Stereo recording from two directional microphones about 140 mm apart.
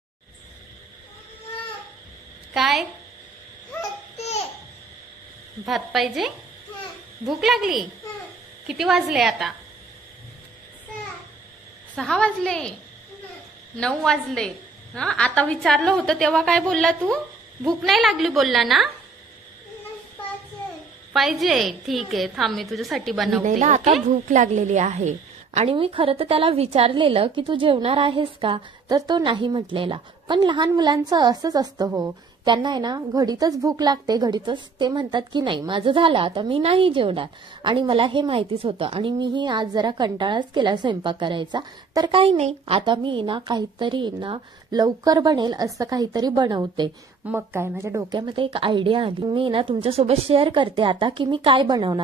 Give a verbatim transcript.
काय भात पाहिजे? भूक लागली? किती वाजले आता? सहा वाजले, नऊ वाजले. हा आता विचारलं होतं तेव्हा काय बोलला तू? भूक नाही लागली बोलला ना? पाहिजे. ठीक आहे, थांब मी तुझ्यासाठी बनवते. आता भूक लागलेली आहे आणि मी खरं तर त्याला विचारलेलं की तू जेवणार आहेस का, तर तो नाही म्हटलेला. पण लहान मुलांचं असंच असतं हो, त्यांना आहे ना घडीतच भूक लागते, घडीतच ते म्हणतात की नाही माझं झालं आता मी नाही जेवणार. आणि मला हे माहितीच होतं आणि मीही आज जरा कंटाळाच केला स्वयंपाक करायचा. तर काही नाही, आता मी ना काहीतरी ना लवकर बनेल असं काहीतरी बनवते. मग काय माझ्या डोक्यामध्ये एक आयडिया आली, मी ना तुमच्यासोबत शेअर करते आता की मी काय बनवणार.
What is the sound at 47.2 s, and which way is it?
Speech, 15° right (ahead or behind).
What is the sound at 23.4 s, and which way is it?
A woman's voice, 60° right (ahead or behind).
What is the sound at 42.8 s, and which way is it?
A woman's voice, 35° right (ahead or behind).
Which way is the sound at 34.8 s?
30° right (ahead or behind).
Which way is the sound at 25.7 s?
40° right (ahead or behind).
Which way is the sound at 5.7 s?
Centre (ahead or behind).